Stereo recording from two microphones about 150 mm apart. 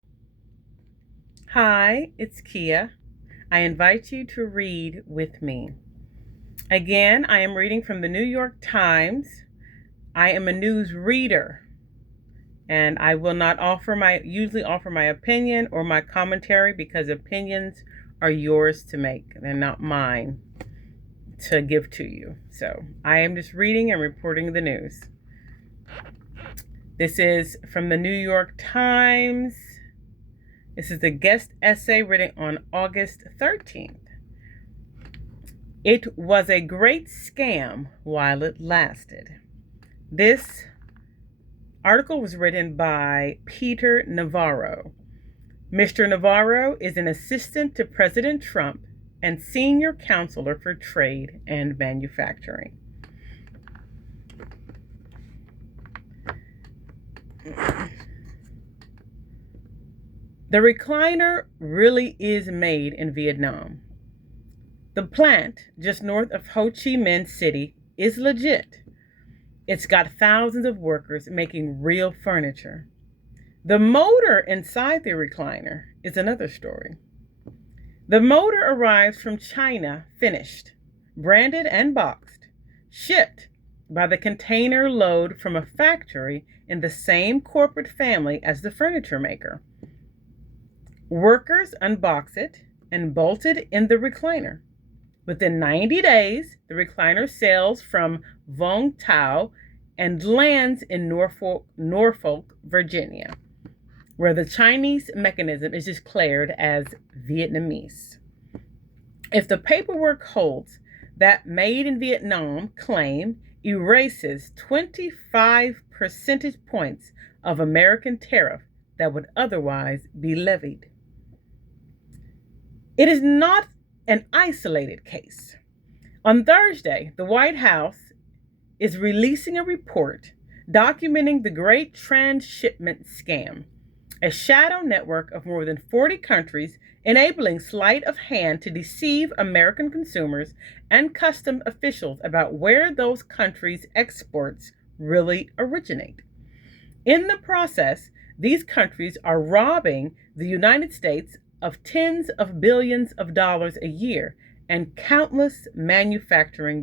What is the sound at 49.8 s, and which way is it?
Speech, 35° left (ahead or behind).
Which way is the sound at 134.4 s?
35° left (ahead or behind).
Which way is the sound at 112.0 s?
35° left (ahead or behind).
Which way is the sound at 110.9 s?
30° left (ahead or behind).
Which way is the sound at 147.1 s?
35° left (ahead or behind).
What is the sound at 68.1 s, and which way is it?
Speech, 35° left (ahead or behind).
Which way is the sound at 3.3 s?
35° left (ahead or behind).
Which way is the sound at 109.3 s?
35° left (ahead or behind).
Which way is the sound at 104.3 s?
35° left (ahead or behind).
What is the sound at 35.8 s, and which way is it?
Speech, 35° left (ahead or behind).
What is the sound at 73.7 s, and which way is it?
Speech, 35° left (ahead or behind).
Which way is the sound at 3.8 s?
40° left (ahead or behind).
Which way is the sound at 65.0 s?
35° left (ahead or behind).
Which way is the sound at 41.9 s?
35° left (ahead or behind).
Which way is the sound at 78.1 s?
35° left (ahead or behind).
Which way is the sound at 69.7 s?
35° left (ahead or behind).